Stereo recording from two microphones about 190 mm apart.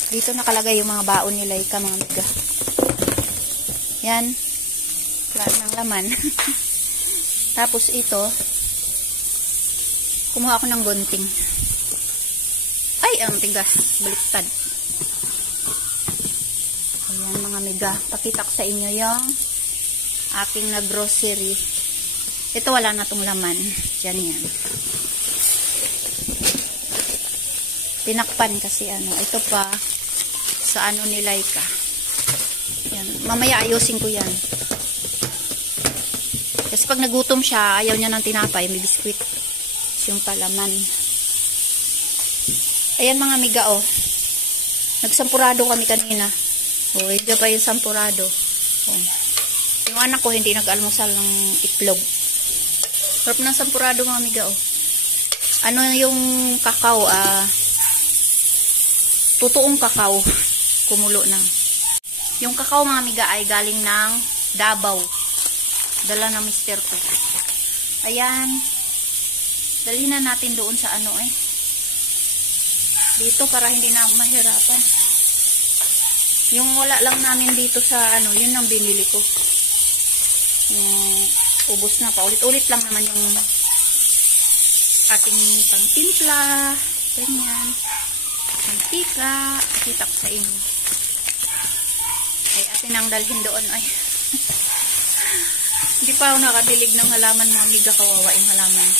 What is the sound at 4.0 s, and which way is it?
Speech, centre (ahead or behind).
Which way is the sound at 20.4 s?
10° left (ahead or behind).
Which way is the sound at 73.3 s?
5° right (ahead or behind).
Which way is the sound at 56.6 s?
15° right (ahead or behind).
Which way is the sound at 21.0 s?
20° left (ahead or behind).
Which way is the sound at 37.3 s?
5° right (ahead or behind).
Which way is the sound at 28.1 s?
Centre (ahead or behind).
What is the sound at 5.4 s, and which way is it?
Speech, centre (ahead or behind).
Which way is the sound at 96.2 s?
Centre (ahead or behind).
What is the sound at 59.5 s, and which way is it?
Speech, 30° right (ahead or behind).